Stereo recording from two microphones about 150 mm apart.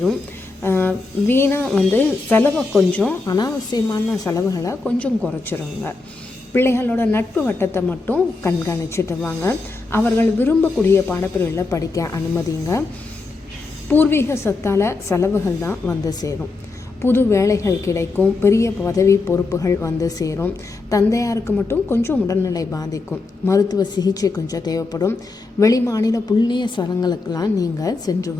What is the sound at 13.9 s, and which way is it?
A woman's voice, 15° left (ahead or behind).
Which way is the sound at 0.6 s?
15° left (ahead or behind).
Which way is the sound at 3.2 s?
25° left (ahead or behind).